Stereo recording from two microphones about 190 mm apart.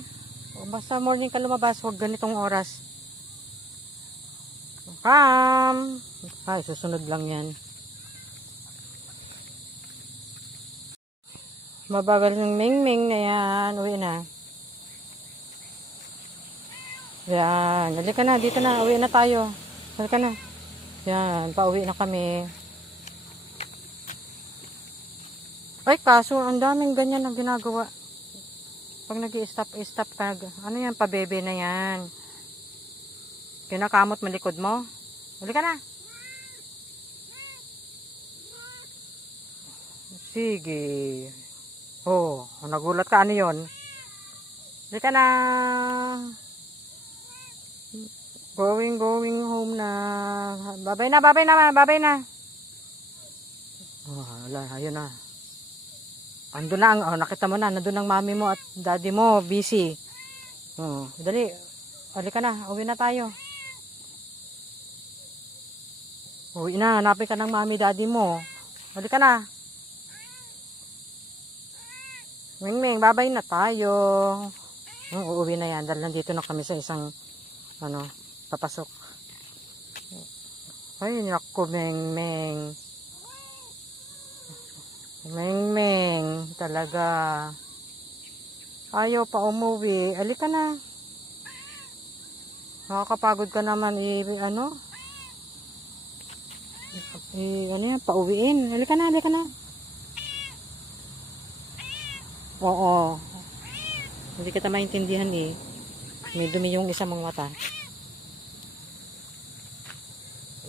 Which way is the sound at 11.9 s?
25° right (ahead or behind).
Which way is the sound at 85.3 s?
20° right (ahead or behind).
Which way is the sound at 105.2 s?
30° right (ahead or behind).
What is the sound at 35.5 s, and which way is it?
Speech, 10° right (ahead or behind).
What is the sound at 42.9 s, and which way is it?
Speech, 15° right (ahead or behind).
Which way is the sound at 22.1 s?
30° right (ahead or behind).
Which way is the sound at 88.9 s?
20° right (ahead or behind).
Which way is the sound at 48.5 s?
20° right (ahead or behind).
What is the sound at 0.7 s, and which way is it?
Speech, 25° right (ahead or behind).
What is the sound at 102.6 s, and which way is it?
Speech, 20° right (ahead or behind).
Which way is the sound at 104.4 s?
20° right (ahead or behind).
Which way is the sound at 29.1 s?
10° right (ahead or behind).